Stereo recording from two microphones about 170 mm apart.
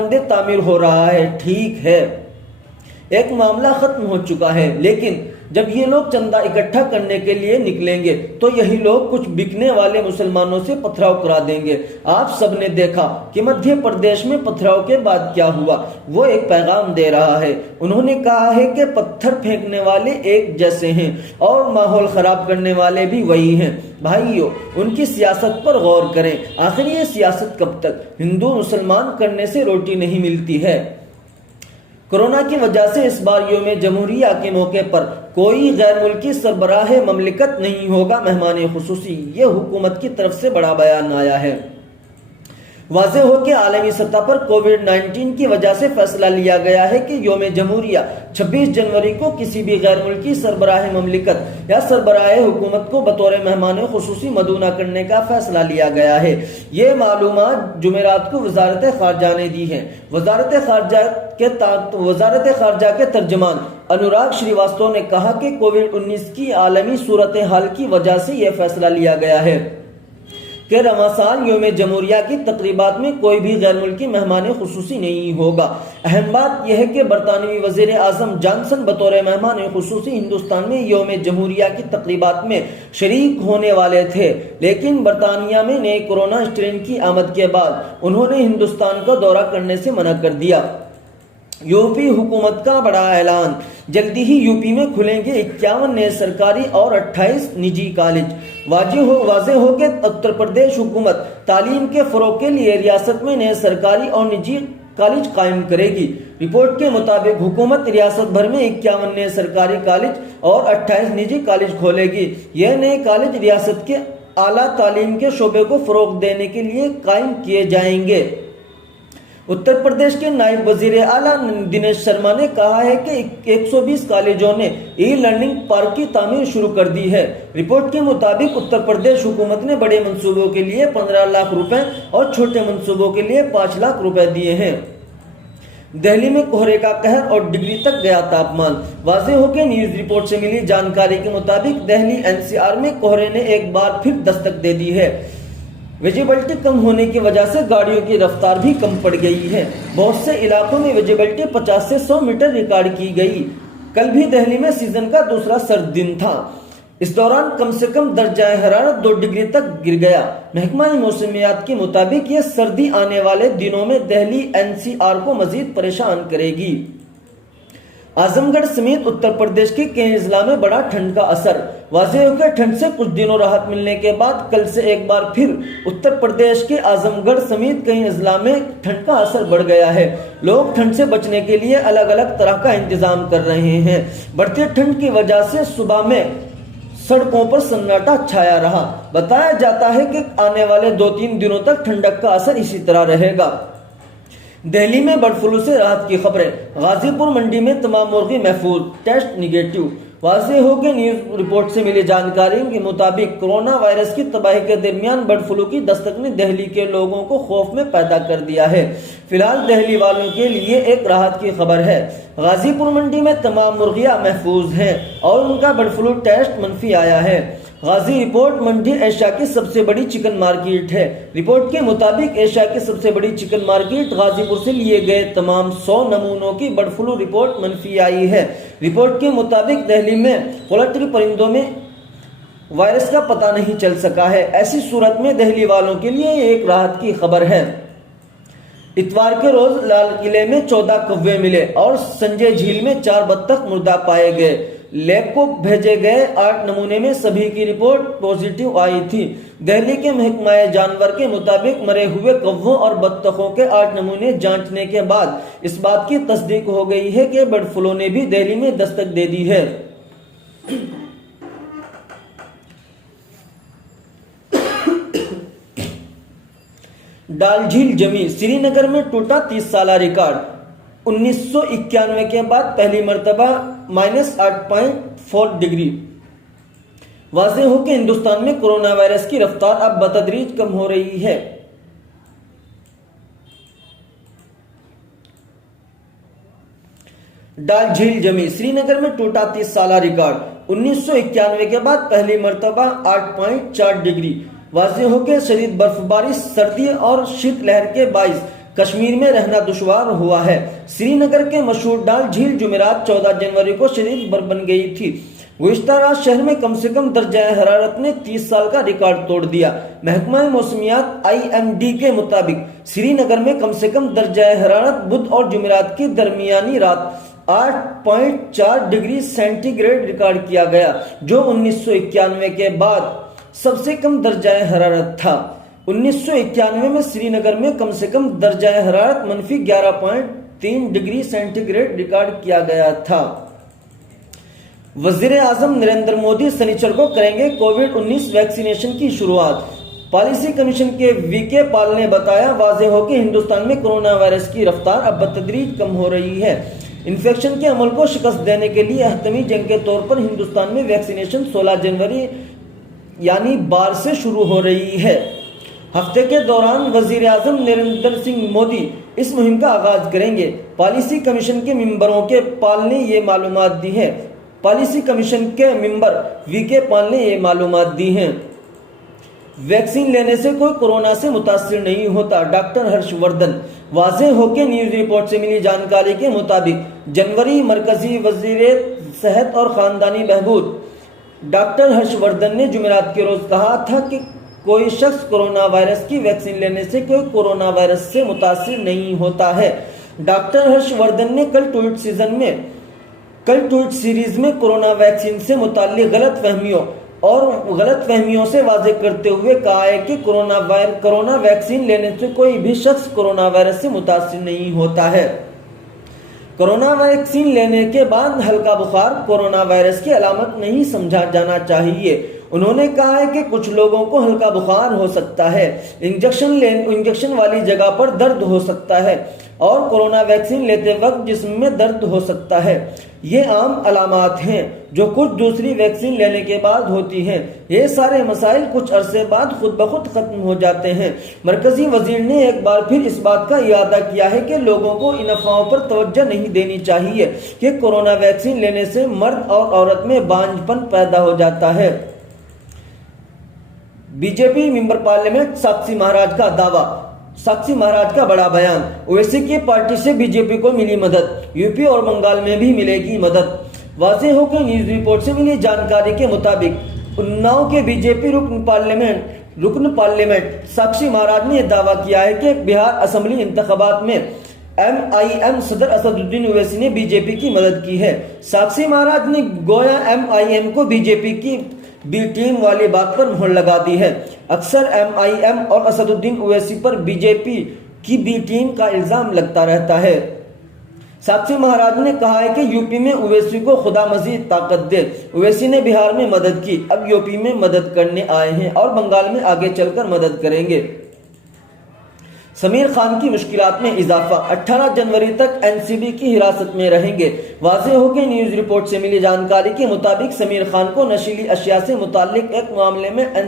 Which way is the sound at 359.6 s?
50° right (ahead or behind).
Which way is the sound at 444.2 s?
45° right (ahead or behind).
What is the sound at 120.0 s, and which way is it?
Speech, 45° right (ahead or behind).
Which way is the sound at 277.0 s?
45° right (ahead or behind).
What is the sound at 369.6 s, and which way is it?
Speech, 50° right (ahead or behind).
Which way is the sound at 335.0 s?
50° right (ahead or behind).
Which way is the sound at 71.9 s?
45° right (ahead or behind).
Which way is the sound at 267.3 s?
45° right (ahead or behind).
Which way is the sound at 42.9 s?
50° right (ahead or behind).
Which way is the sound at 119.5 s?
45° right (ahead or behind).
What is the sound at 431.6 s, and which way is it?
Speech, 45° right (ahead or behind).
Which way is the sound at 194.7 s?
50° right (ahead or behind).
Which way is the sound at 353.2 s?
50° right (ahead or behind).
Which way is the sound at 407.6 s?
45° right (ahead or behind).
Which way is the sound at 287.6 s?
45° right (ahead or behind).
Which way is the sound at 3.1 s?
50° right (ahead or behind).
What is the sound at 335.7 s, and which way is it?
A man's voice, 50° right (ahead or behind).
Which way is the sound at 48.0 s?
50° right (ahead or behind).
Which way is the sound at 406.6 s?
45° right (ahead or behind).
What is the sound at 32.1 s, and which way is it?
A man's voice, 50° right (ahead or behind).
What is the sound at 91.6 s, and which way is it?
A man's voice, 45° right (ahead or behind).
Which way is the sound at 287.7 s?
50° right (ahead or behind).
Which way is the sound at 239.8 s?
50° right (ahead or behind).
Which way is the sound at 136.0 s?
50° right (ahead or behind).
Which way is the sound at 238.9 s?
45° right (ahead or behind).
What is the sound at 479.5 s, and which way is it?
A man's voice, 45° right (ahead or behind).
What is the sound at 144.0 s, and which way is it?
Speech, 50° right (ahead or behind).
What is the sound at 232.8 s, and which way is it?
Speech, 45° right (ahead or behind).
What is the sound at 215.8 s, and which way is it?
Speech, 45° right (ahead or behind).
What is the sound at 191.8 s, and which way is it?
A man's voice, 40° right (ahead or behind).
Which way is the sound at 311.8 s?
50° right (ahead or behind).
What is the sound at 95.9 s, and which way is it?
A man's voice, 45° right (ahead or behind).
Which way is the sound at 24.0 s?
50° right (ahead or behind).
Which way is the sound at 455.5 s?
45° right (ahead or behind).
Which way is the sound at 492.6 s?
45° right (ahead or behind).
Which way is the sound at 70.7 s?
45° right (ahead or behind).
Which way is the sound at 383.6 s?
45° right (ahead or behind).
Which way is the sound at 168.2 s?
50° right (ahead or behind).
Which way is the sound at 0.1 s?
50° right (ahead or behind).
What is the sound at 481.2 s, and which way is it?
A man's voice, 45° right (ahead or behind).